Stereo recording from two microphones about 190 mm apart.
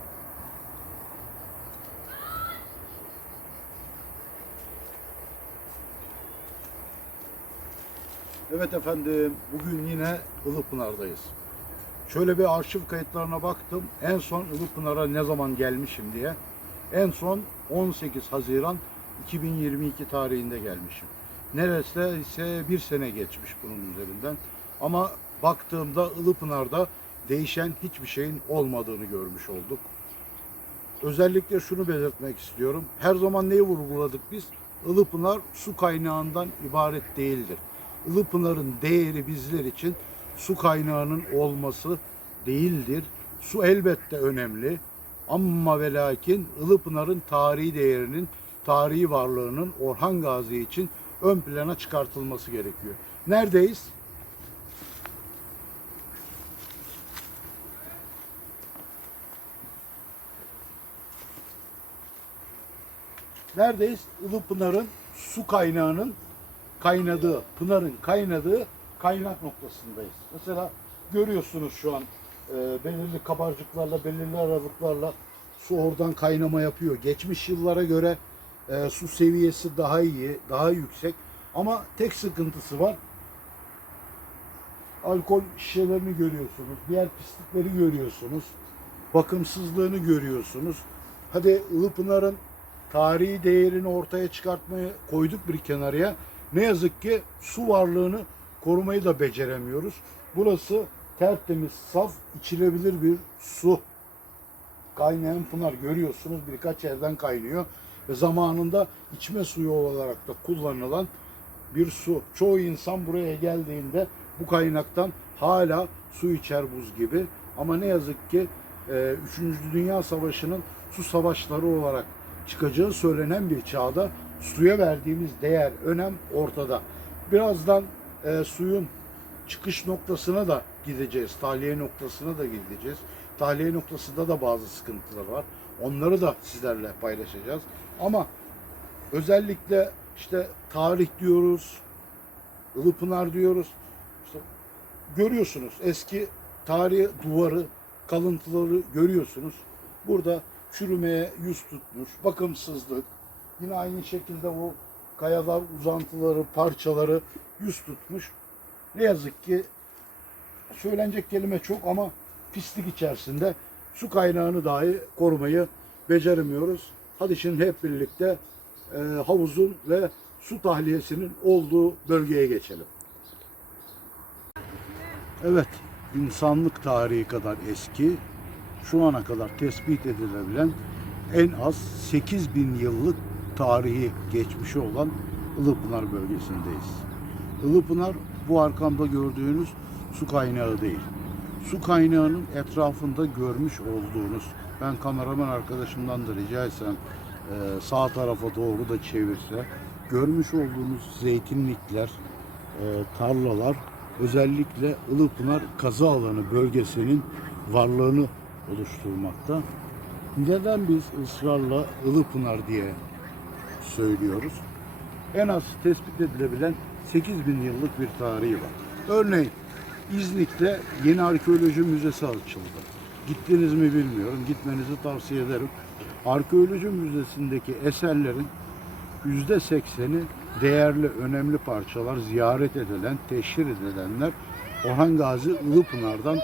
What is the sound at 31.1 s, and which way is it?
Speech, centre (ahead or behind).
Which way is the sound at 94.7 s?
Centre (ahead or behind).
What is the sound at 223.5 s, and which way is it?
Speech, centre (ahead or behind).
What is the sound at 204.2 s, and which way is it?
Speech, 55° right (ahead or behind).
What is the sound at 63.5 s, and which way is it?
A man's voice, 5° right (ahead or behind).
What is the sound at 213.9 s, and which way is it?
Speech, 25° right (ahead or behind).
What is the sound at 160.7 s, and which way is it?
Speech, 5° left (ahead or behind).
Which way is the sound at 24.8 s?
5° left (ahead or behind).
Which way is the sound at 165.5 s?
15° right (ahead or behind).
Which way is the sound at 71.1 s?
5° right (ahead or behind).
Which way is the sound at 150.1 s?
20° left (ahead or behind).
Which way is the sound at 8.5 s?
5° left (ahead or behind).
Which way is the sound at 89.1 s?
15° right (ahead or behind).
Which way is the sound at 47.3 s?
5° left (ahead or behind).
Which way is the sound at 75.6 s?
20° right (ahead or behind).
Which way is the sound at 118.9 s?
10° right (ahead or behind).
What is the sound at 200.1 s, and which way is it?
Speech, 20° right (ahead or behind).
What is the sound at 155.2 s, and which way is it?
Speech, 20° left (ahead or behind).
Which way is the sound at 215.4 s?
5° right (ahead or behind).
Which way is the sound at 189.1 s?
Centre (ahead or behind).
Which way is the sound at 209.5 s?
35° right (ahead or behind).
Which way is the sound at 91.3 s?
15° left (ahead or behind).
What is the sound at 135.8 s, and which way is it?
Speech, centre (ahead or behind).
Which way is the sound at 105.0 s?
15° right (ahead or behind).